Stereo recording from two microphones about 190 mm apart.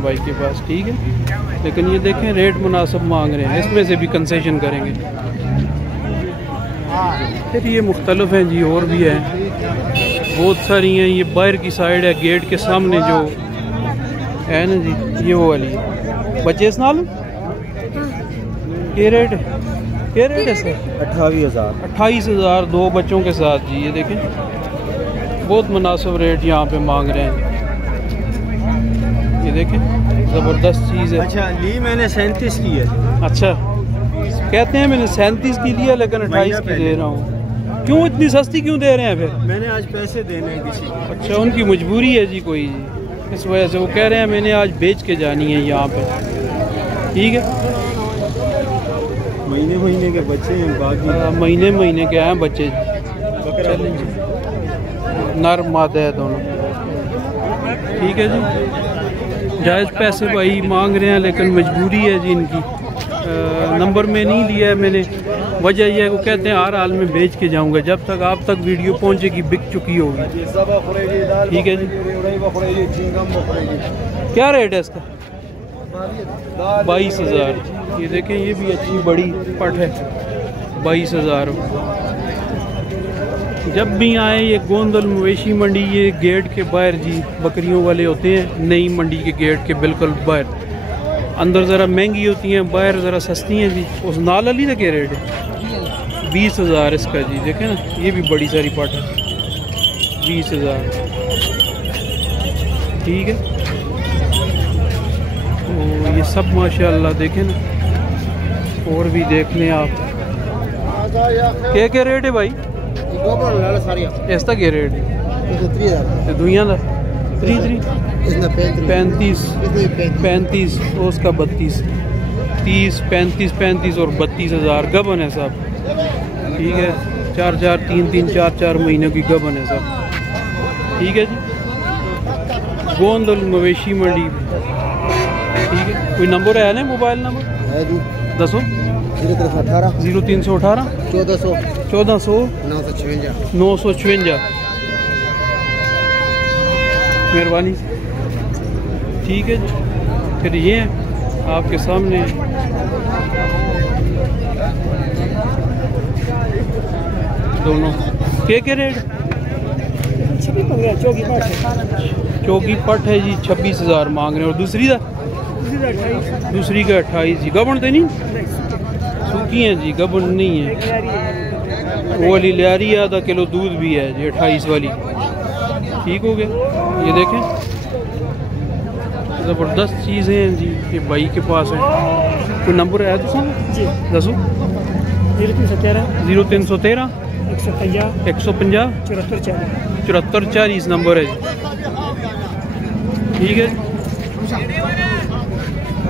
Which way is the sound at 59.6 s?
Centre (ahead or behind).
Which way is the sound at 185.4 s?
25° left (ahead or behind).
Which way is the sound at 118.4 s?
25° right (ahead or behind).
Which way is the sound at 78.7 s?
20° right (ahead or behind).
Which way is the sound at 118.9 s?
5° right (ahead or behind).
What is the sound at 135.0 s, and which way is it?
Music, 60° left (ahead or behind).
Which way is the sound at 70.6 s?
50° right (ahead or behind).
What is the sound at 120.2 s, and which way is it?
Speech, 10° right (ahead or behind).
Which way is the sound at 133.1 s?
5° right (ahead or behind).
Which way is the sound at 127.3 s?
Centre (ahead or behind).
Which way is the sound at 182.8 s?
10° left (ahead or behind).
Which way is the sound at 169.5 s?
Centre (ahead or behind).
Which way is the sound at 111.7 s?
Centre (ahead or behind).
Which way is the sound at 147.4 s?
15° left (ahead or behind).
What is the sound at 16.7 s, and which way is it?
Speech, centre (ahead or behind).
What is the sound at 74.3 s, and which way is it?
A man's voice, 5° right (ahead or behind).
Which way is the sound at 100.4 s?
5° right (ahead or behind).